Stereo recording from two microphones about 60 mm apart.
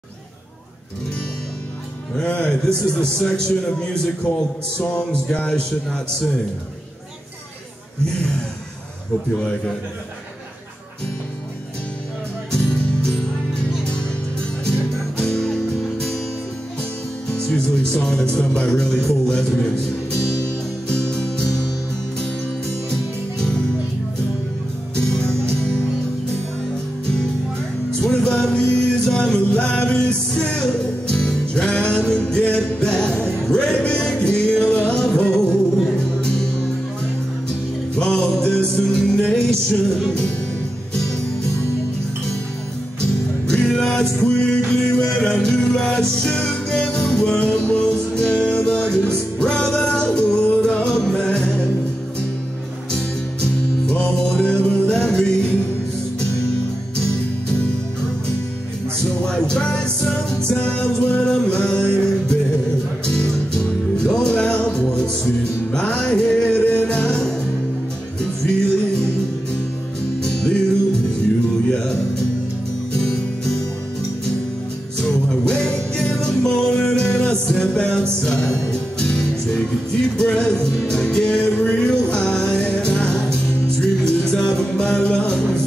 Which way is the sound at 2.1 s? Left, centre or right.
Centre.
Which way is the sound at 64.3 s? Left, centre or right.
Centre.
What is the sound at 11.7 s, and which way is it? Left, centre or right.
Music, centre.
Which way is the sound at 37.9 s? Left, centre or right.
Centre.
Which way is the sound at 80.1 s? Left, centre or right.
Centre.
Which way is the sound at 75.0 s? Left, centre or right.
Centre.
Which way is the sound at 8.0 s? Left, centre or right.
Centre.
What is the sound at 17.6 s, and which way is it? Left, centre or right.
A man's voice, centre.